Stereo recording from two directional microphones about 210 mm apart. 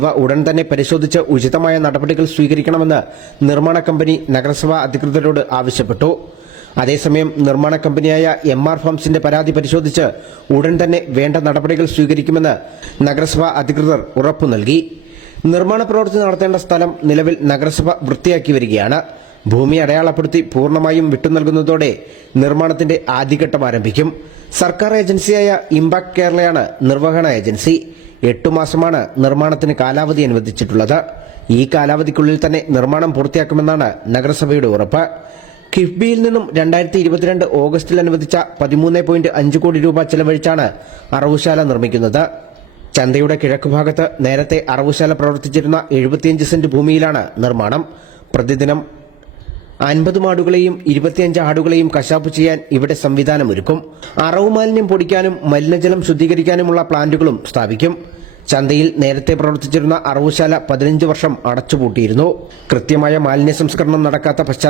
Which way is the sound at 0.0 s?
40° right (ahead or behind).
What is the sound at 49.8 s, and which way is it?
Speech, 40° right (ahead or behind).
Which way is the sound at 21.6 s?
40° right (ahead or behind).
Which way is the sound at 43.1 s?
40° right (ahead or behind).